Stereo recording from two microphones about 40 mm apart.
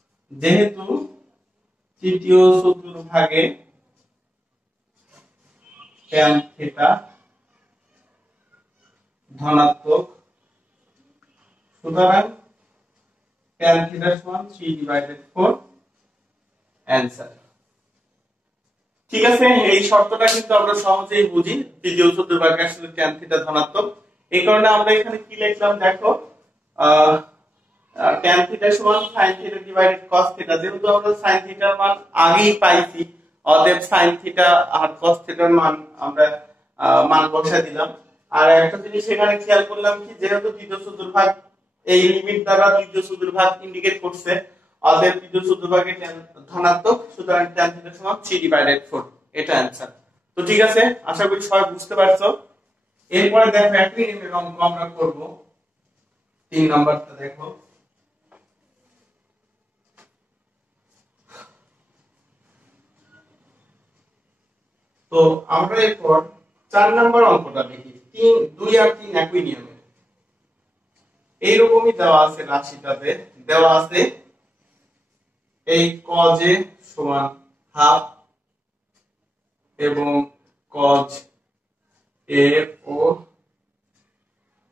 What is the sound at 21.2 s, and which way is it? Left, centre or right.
A man's voice, right.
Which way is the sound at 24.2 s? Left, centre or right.
Right.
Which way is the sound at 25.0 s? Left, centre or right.
Right.